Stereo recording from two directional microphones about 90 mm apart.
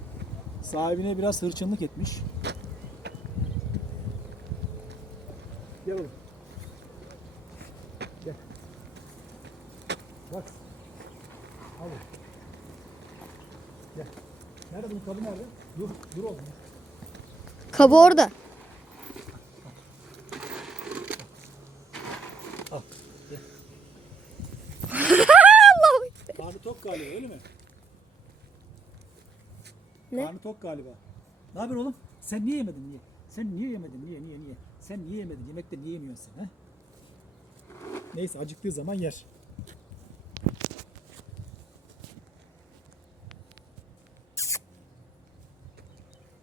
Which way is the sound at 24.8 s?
15° right (ahead or behind).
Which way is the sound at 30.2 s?
35° left (ahead or behind).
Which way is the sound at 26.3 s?
20° right (ahead or behind).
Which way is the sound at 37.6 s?
30° left (ahead or behind).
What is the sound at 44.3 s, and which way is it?
Rodents, 35° left (ahead or behind).